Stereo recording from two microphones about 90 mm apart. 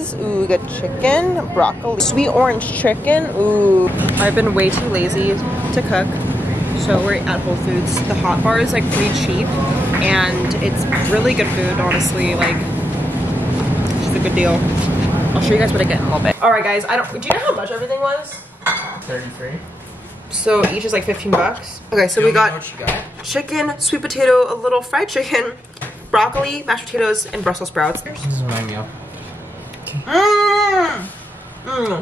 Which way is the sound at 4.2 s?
20° right (ahead or behind).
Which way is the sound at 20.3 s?
10° right (ahead or behind).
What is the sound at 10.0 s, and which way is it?
Speech, 5° right (ahead or behind).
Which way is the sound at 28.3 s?
20° right (ahead or behind).